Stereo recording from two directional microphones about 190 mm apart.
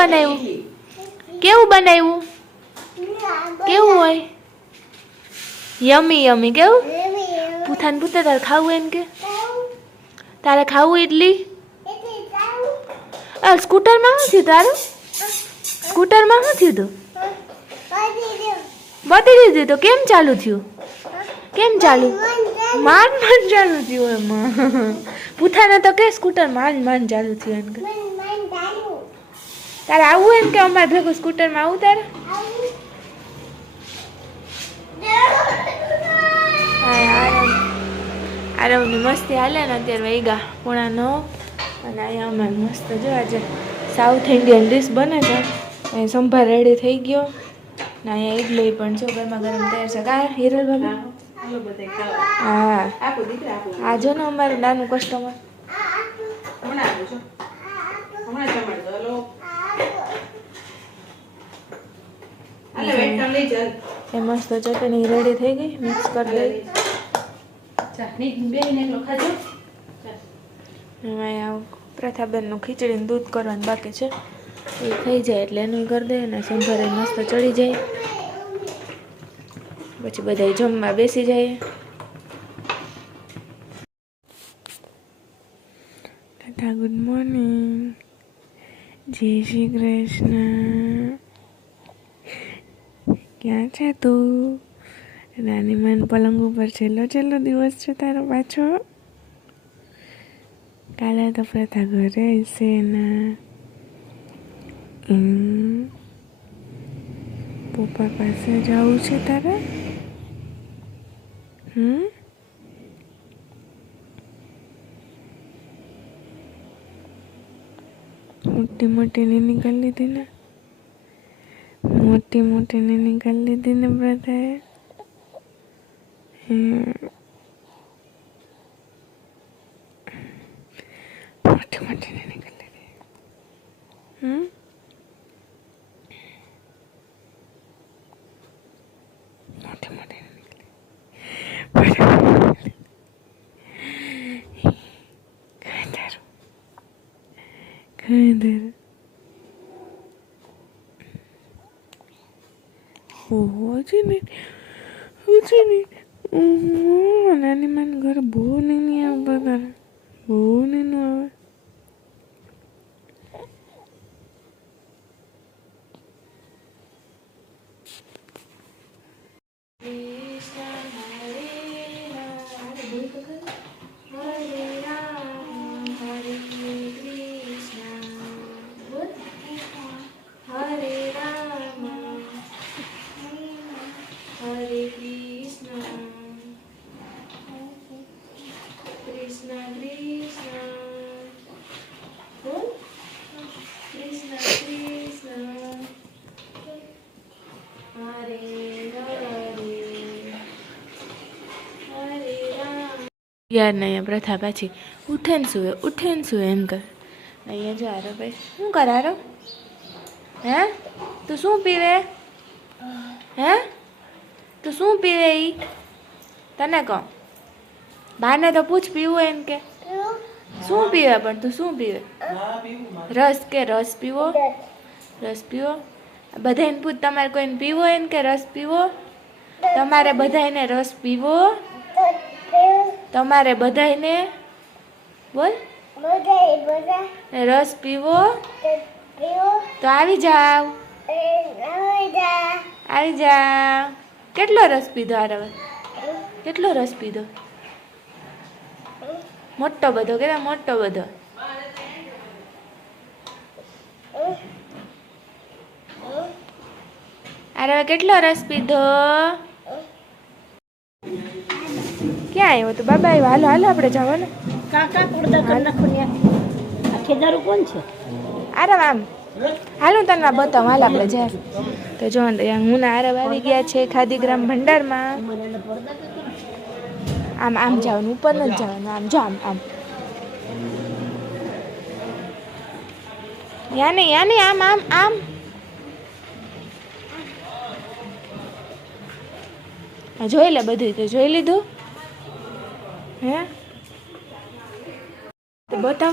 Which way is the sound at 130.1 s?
70° left (ahead or behind).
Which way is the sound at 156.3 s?
60° left (ahead or behind).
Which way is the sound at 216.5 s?
5° right (ahead or behind).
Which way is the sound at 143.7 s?
60° left (ahead or behind).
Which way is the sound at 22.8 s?
Centre (ahead or behind).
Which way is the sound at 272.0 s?
5° left (ahead or behind).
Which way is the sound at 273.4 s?
5° left (ahead or behind).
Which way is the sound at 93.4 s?
50° left (ahead or behind).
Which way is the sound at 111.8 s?
70° left (ahead or behind).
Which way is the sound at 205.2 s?
10° right (ahead or behind).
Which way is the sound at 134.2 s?
65° left (ahead or behind).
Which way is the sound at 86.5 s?
65° left (ahead or behind).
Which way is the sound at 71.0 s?
10° left (ahead or behind).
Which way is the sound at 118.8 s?
70° left (ahead or behind).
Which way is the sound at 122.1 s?
60° left (ahead or behind).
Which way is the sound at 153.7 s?
65° left (ahead or behind).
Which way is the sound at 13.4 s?
5° left (ahead or behind).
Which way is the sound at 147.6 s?
60° left (ahead or behind).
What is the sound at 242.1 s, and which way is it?
Child singing, 10° left (ahead or behind).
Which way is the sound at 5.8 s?
Centre (ahead or behind).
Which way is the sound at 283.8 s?
5° left (ahead or behind).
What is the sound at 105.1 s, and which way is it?
Speech, 60° left (ahead or behind).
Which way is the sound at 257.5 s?
5° left (ahead or behind).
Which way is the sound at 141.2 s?
70° left (ahead or behind).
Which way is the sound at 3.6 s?
Centre (ahead or behind).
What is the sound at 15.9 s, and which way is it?
Speech, 10° left (ahead or behind).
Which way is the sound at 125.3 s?
5° left (ahead or behind).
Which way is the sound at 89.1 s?
65° left (ahead or behind).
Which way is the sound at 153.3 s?
65° left (ahead or behind).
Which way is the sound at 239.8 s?
5° right (ahead or behind).